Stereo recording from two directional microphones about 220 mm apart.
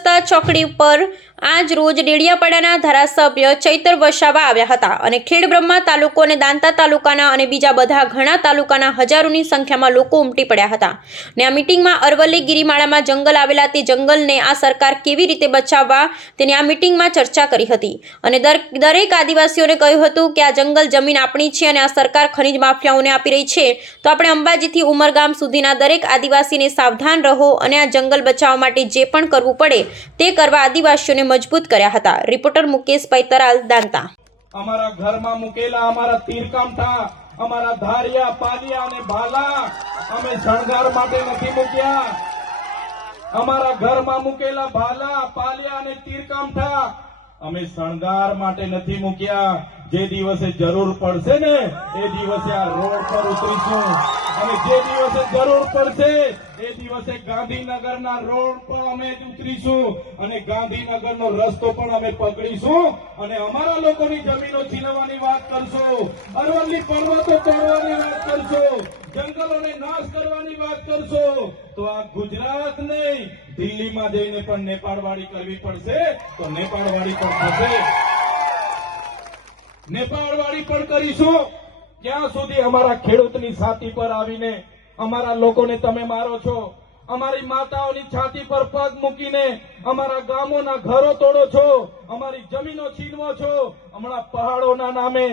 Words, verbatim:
ચોકડી પર આજ રોજ ડેડિયાપાડાના ધારાસભ્ય ચૈતર વસાવા આવ્યા હતા અને ખેડબ્રહ્મા તાલુકો અને દાંતા તાલુકાના અને બીજા બધા ઘણા તાલુકાના હજારોની સંખ્યામાં લોકો ઉમટી પડ્યા હતા અને આ મિટિંગમાં અરવલ્લી ગિરિમાળામાં જંગલ આવેલા તે જંગલને આ સરકાર કેવી રીતે બચાવવા તેની આ મિટિંગમાં ચર્ચા કરી હતી અને દરેક આદિવાસીઓને કહ્યું હતું કે આ જંગલ જમીન આપણી છે અને આ સરકાર ખનીજ માફિયાઓને આપી રહી છે, તો આપણે અંબાજીથી ઉમરગામ સુધીના દરેક આદિવાસીને સાવધાન રહો અને આ જંગલ બચાવવા માટે જે પણ કરવું પડે તે કરવા આદિવાસીઓને મજબૂત કર્યા હતા। રિપોર્ટર મુકેશ પૈતરાલ, દાંતા। અમારા ઘરમાં મૂકેલા અમારા તીરકામઠા, અમારા ધારિયા, પાલિયા અને ભાલા અમે શણગાર માટે નથી મૂક્યા। અમારા ઘરમાં મૂકેલા ભાલા, પાલિયા અને તીરકામઠા અમે શણગાર માટે નથી મૂક્યા। જે દિવસે જરૂર પડશે ને એ દિવસે આ રોડ પર ઉતરીશું અને જે દિવસે જરૂર પડશે એ દિવસે ગાંધીનગરના રોડ પર અમે ઉતરીશું અને ગાંધીનગરનો રસ્તો પણ અમે પકડીશું અને અમારા લોકોની જમીનો છીનવવાની વાત કરશું, અરવલ્લી પર્વતો તોડવાની વાત કરશું, જંગલોને નાશ કરવાની વાત કરશું, તો આ ગુજરાત નહીં દિલ્હીમાં જઈને પણ નેપાળવાડી કરવી પડશે તો નેપાળવાડી પણ થશે। નેપાળવાડી પણ કરીશું જ્યાં સુધી અમારા ખેડૂતની છાતી પર આવીને અમારા લોકોને તમે મારો છો, અમારી માતાઓની છાતી પર પગ મૂકીને અમારા ગામોના ઘરો તોડો છો, અમારી જમીનો છીનવો છો, હમણાં પહાડોના નામે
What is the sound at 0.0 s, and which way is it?
A woman's voice, centre (ahead or behind).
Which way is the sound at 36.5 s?
20° left (ahead or behind).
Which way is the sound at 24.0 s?
Centre (ahead or behind).